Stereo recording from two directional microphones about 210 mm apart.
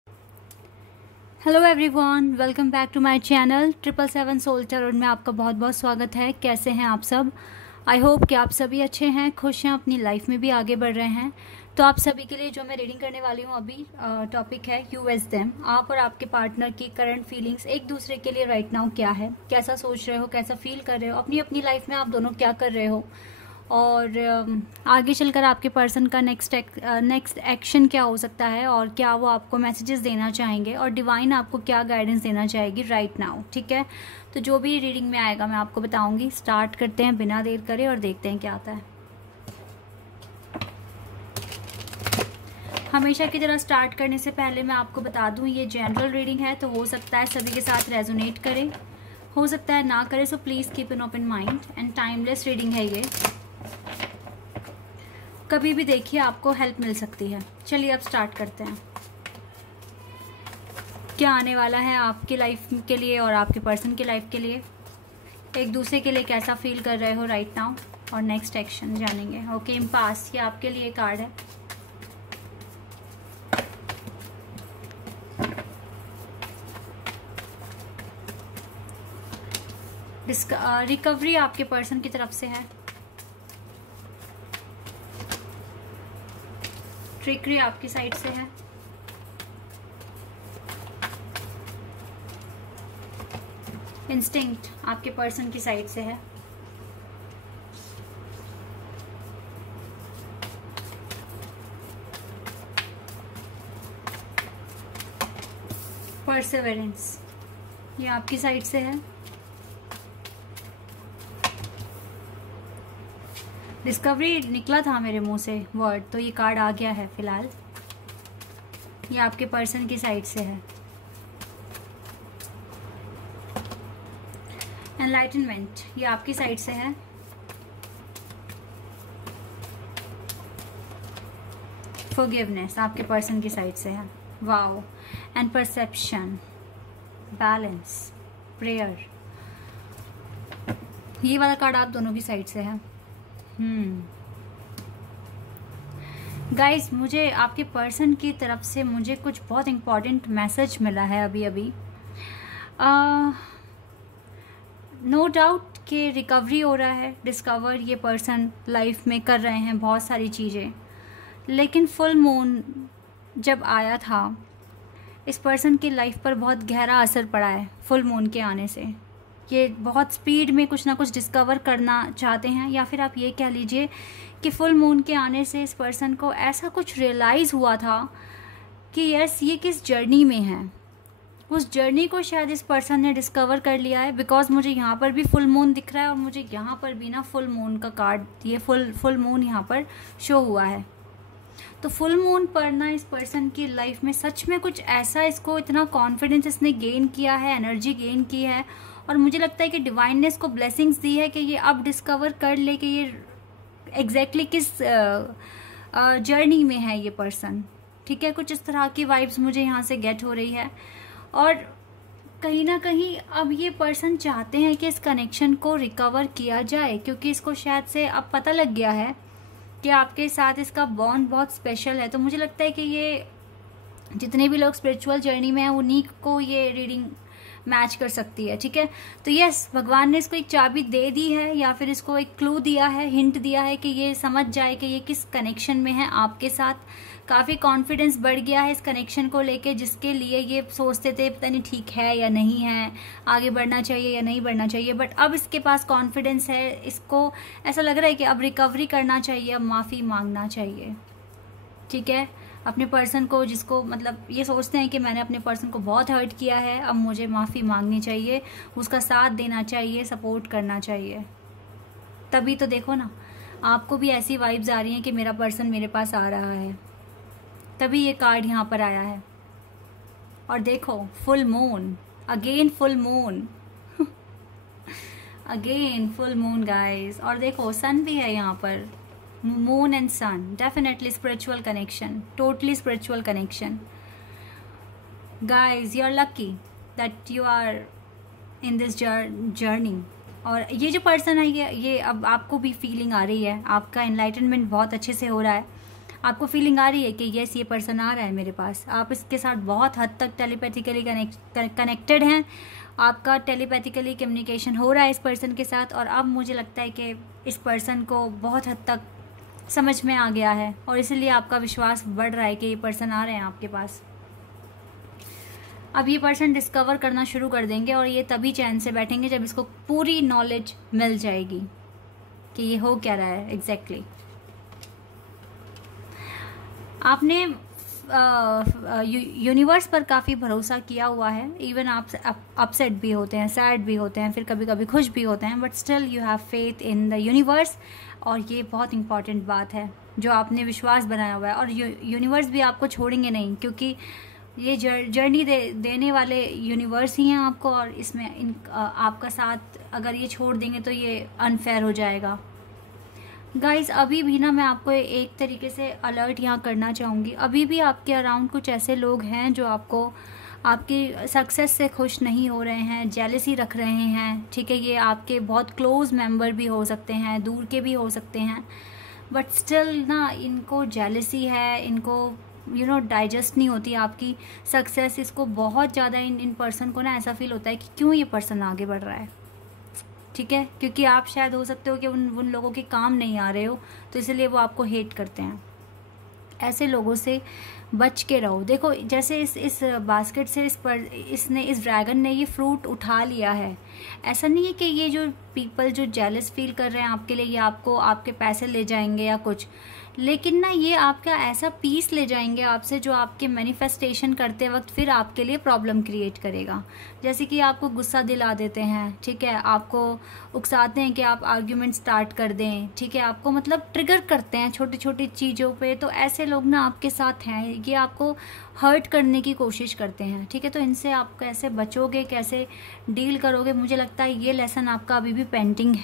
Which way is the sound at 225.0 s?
90° left.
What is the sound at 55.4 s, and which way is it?
A woman's voice, 50° left (ahead or behind).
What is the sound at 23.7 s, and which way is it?
A woman's voice, 50° left (ahead or behind).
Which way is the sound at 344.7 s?
50° left (ahead or behind).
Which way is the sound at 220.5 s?
50° left (ahead or behind).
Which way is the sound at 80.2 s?
55° left (ahead or behind).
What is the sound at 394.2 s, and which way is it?
A woman's voice, 50° left (ahead or behind).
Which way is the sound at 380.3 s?
50° left (ahead or behind).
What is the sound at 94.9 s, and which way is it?
A woman's voice, 50° left (ahead or behind).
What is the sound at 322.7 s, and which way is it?
A woman's voice, 50° left (ahead or behind).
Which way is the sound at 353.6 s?
50° left (ahead or behind).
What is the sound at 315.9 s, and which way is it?
A woman's voice, 55° left (ahead or behind).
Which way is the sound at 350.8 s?
50° left (ahead or behind).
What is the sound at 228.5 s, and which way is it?
A woman's voice, 50° left (ahead or behind).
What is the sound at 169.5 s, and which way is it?
A woman's voice, 50° left (ahead or behind).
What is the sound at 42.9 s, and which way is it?
A woman's voice, 50° left (ahead or behind).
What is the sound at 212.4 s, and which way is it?
A woman's voice, 55° left (ahead or behind).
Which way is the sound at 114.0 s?
55° left (ahead or behind).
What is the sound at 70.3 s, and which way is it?
A woman's voice, 55° left (ahead or behind).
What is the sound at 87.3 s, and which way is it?
A woman's voice, 50° left (ahead or behind).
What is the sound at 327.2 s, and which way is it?
A woman's voice, 55° left (ahead or behind).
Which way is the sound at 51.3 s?
55° left (ahead or behind).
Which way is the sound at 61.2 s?
55° left (ahead or behind).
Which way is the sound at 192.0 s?
50° left (ahead or behind).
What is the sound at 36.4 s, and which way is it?
A woman's voice, 50° left (ahead or behind).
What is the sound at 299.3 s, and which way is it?
A woman's voice, 55° left (ahead or behind).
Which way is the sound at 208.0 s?
50° left (ahead or behind).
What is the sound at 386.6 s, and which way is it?
A woman's voice, 50° left (ahead or behind).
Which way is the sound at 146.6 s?
50° left (ahead or behind).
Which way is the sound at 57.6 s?
50° left (ahead or behind).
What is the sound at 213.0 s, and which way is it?
A woman's voice, 50° left (ahead or behind).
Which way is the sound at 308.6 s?
55° left (ahead or behind).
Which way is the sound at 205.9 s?
50° left (ahead or behind).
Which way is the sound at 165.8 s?
50° left (ahead or behind).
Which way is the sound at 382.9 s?
50° left (ahead or behind).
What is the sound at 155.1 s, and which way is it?
Speech, 50° left (ahead or behind).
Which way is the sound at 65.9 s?
50° left (ahead or behind).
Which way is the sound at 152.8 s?
50° left (ahead or behind).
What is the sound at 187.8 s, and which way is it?
A woman's voice, 55° left (ahead or behind).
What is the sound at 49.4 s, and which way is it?
A woman's voice, 55° left (ahead or behind).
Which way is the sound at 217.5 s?
50° left (ahead or behind).